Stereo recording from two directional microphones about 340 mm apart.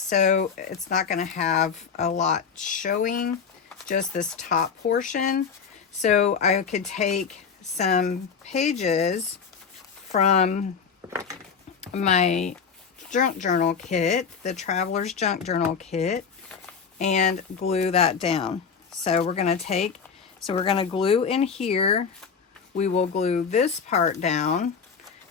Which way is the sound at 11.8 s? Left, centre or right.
Centre.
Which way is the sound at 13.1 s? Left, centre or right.
Left.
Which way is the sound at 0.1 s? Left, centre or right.
Left.